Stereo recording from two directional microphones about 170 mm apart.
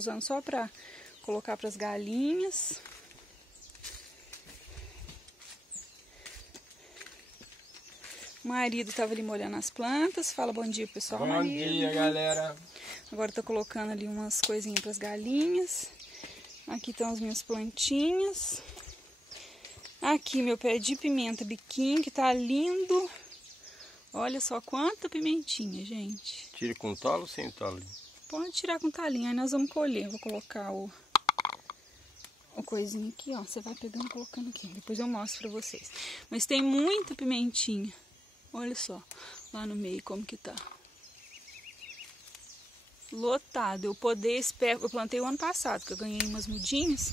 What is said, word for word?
Usando só para colocar para as galinhas. O marido estava ali molhando as plantas. Fala bom dia, pessoal. Bom marido. dia, galera. Agora tô colocando ali umas coisinhas para as galinhas. Aqui estão as minhas plantinhas. Aqui meu pé de pimenta biquinho, que tá lindo. Olha só quanta pimentinha, gente. Tira com talo ou sem talo? Pode tirar com talinho, aí nós vamos colher. Vou colocar o, o coisinho aqui, ó. Você vai pegando e colocando aqui. Depois eu mostro pra vocês. Mas tem muita pimentinha. Olha só, lá no meio como que tá. Lotado. Eu podei esse pé, eu plantei o ano passado, que eu ganhei umas mudinhas.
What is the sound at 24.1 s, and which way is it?
Speech, 5° left (ahead or behind).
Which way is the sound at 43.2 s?
Centre (ahead or behind).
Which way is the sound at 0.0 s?
5° left (ahead or behind).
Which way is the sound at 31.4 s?
20° left (ahead or behind).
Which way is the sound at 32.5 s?
15° left (ahead or behind).